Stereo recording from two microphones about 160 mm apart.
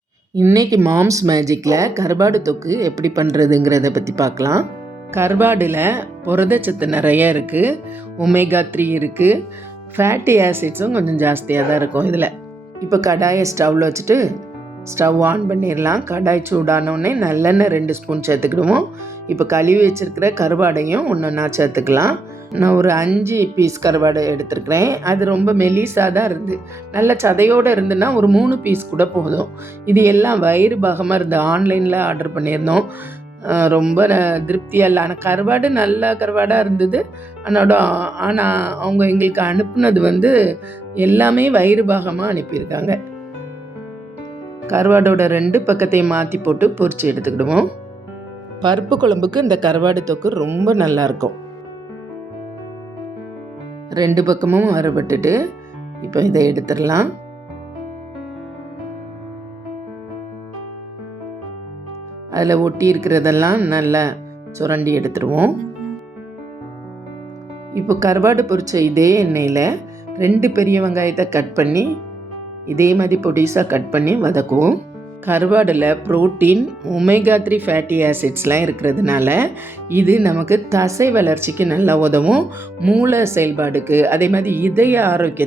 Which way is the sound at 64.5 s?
15° right (ahead or behind).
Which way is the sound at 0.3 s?
20° right (ahead or behind).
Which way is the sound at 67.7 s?
20° right (ahead or behind).